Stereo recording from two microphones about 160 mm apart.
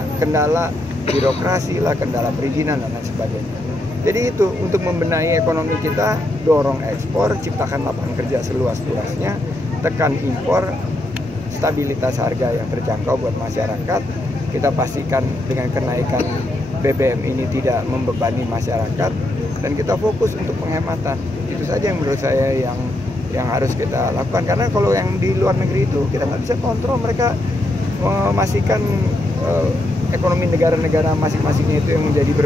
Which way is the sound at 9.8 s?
15° right (ahead or behind).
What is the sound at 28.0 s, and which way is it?
Speech, 15° right (ahead or behind).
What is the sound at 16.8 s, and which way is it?
Speech, 20° right (ahead or behind).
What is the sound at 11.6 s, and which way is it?
Speech, 20° right (ahead or behind).